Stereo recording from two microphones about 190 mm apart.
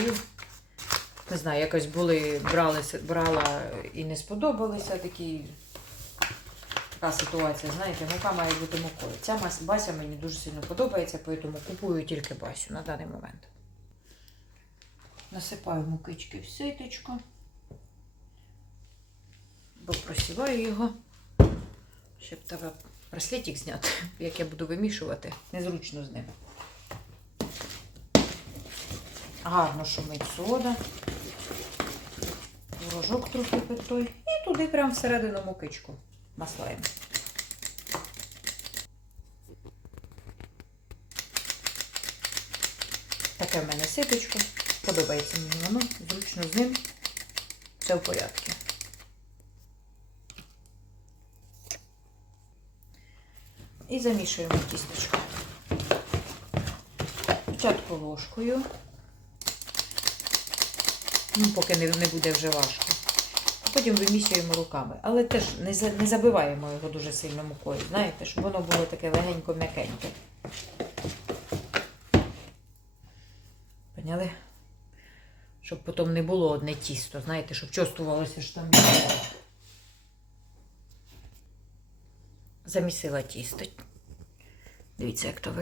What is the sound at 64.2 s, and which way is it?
Speech, 10° right (ahead or behind).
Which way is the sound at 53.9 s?
10° right (ahead or behind).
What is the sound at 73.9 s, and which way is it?
Speech, 10° right (ahead or behind).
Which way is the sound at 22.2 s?
5° left (ahead or behind).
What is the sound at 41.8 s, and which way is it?
Typewriter, 10° left (ahead or behind).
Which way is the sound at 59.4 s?
15° right (ahead or behind).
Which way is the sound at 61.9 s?
10° right (ahead or behind).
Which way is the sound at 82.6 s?
5° right (ahead or behind).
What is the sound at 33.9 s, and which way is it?
Speech, 15° right (ahead or behind).